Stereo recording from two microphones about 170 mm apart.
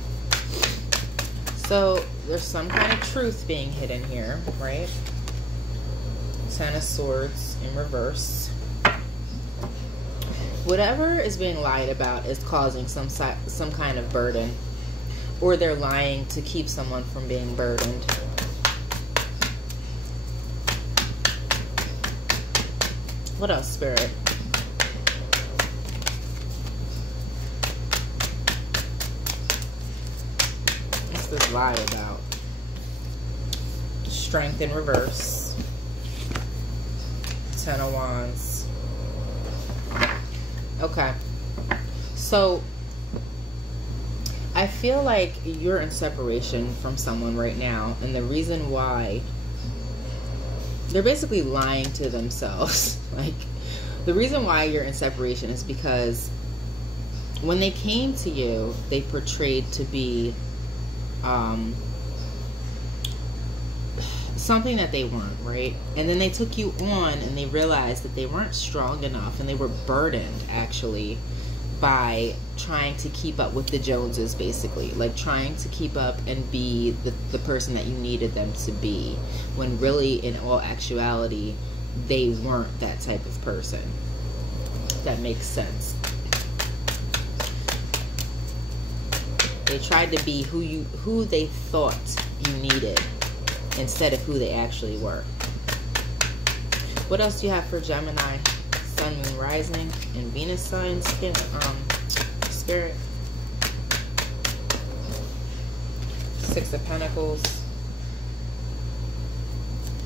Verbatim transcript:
So there's some kind of truth being hidden here, right? Ten of Swords in reverse. Whatever is being lied about is causing some some kind of burden, or they're lying to keep someone from being burdened. What else, Spirit? What's this lie about? Strength in reverse. Ten of Wands. Okay. So, I feel like you're in separation from someone right now. And the reason why... they're basically lying to themselves. Like, the reason why you're in separation is because when they came to you, they portrayed to be um, something that they weren't, right? And then they took you on and they realized that they weren't strong enough, and they were burdened, actually, by trying to keep up with the Joneses, basically. Like, trying to keep up and be the, the person that you needed them to be, when really, in all actuality, they weren't that type of person. That makes sense. They tried to be who you who they thought you needed instead of who they actually were. What else do you have for Gemini? Sun, Moon, Rising, and Venus signs, um, Spirit. Six of Pentacles.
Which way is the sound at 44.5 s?
40° left (ahead or behind).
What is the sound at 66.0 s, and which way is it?
Speech, 35° left (ahead or behind).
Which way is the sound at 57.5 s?
40° left (ahead or behind).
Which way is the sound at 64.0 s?
40° left (ahead or behind).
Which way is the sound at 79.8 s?
40° left (ahead or behind).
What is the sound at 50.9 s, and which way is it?
Speech, 35° left (ahead or behind).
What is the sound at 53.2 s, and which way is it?
Speech, 40° left (ahead or behind).